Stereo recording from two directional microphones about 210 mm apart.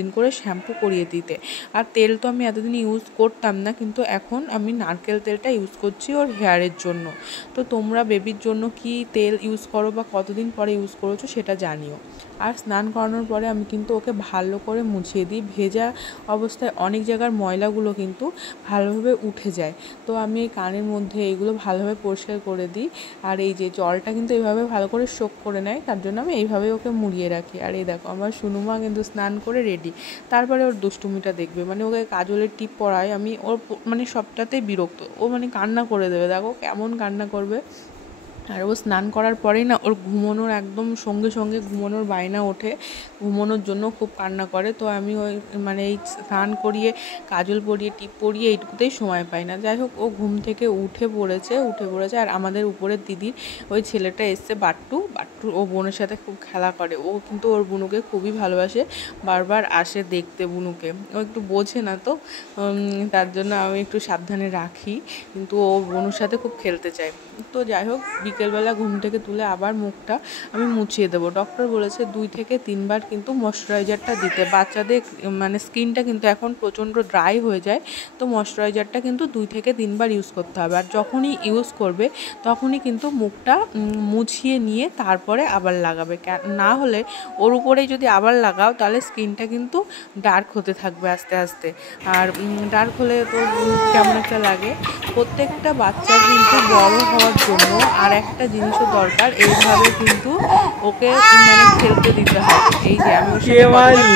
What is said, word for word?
দিন করে শ্যাম্পু করিয়ে দিতে। আর তেল তো আমি এতদিন ইউজ করতাম না, কিন্তু এখন আমি নারকেল তেলটা ইউজ করছি ওর হেয়ারের জন্য। তো তোমরা বেবির জন্য কি তেল ইউজ করো বা কতদিন পরে ইউজ করেছো সেটা জানিও। আর স্নান করানোর পরে আমি কিন্তু ওকে ভালো করে মুছিয়ে দিই। ভেজা অবস্থায় অনেক জায়গার ময়লাগুলো কিন্তু ভালোভাবে উঠে যায়, তো আমি এই কানের মধ্যে এইগুলো ভালোভাবে পরিষ্কার করে দিই। আর এই যে জলটা কিন্তু এইভাবে ভালো করে শোক করে নেয়, তার জন্য আমি এইভাবে ওকে মুড়িয়ে রাখি। আর এই দেখো আমার সুনুমা কিন্তু স্নান করে রেডি। তারপরে ওর দুষ্টুমিটা দেখবে, মানে ওকে কাজলের টিপ পরাই আমি, ওর মানে সবটাতেই বিরক্ত। ও মানে কান্না করে দেবে, দেখো কেমন কান্না করবে। আর ও স্নান করার পরেই না ওর ঘুমানোর একদম সঙ্গে সঙ্গে ঘুমানোর বায়না ওঠে, ঘুমানোর জন্য খুব কান্না করে। তো আমি ওই মানে এই স্নান করিয়ে কাজল পরিয়ে টিপ পরিয়ে এইটুকুতেই সময় পাই না। যাই হোক ও ঘুম থেকে উঠে পড়েছে উঠে পড়েছে আর আমাদের উপরের দিদির ওই ছেলেটা এসছে বাট্টু বাট্টু ও বোনের সাথে খুব খেলা করে। ও কিন্তু ওর বুনুকে খুবই ভালোবাসে, বারবার আসে দেখতে বুনুকে। ও একটু বোঝে না তো, তার জন্য আমি একটু সাবধানে রাখি, কিন্তু ও বোনুর সাথে খুব খেলতে চায়। তো যাই হোক বিকেলবেলা ঘুম থেকে তুলে আবার মুখটা আমি মুছিয়ে দেবো। ডক্টর বলেছে দুই থেকে তিনবার কিন্তু ময়শ্চারাইজারটা দিতে। বাচ্চাদের মানে স্কিনটা কিন্তু এখন প্রচণ্ড ড্রাই হয়ে যায়, তো ময়শ্চারাইজারটা কিন্তু দুই থেকে তিনবার ইউজ করতে হবে। আর যখনই ইউজ করবে তখনই কিন্তু মুখটা মুছিয়ে নিয়ে তারপরে আবার লাগাবে, না হলে ওর উপরেই যদি আবার লাগাও তাহলে স্কিনটা কিন্তু ডার্ক হতে থাকবে আস্তে আস্তে। আর ডার্ক হলে তো কেমন একটা লাগে। প্রত্যেকটা বাচ্চা কিন্তু বড় হওয়ার জন্য আর একটা জিনিসও দরকার, এইভাবে কিন্তু ওকে মানে খেলতে দিতে হয়। এই যে আমি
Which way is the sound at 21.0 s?
25° left (ahead or behind).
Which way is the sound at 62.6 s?
30° left (ahead or behind).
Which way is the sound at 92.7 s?
35° left (ahead or behind).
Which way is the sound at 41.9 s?
30° left (ahead or behind).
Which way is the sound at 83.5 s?
35° left (ahead or behind).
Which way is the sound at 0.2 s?
35° left (ahead or behind).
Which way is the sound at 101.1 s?
Centre (ahead or behind).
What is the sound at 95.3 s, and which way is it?
Speech, 35° left (ahead or behind).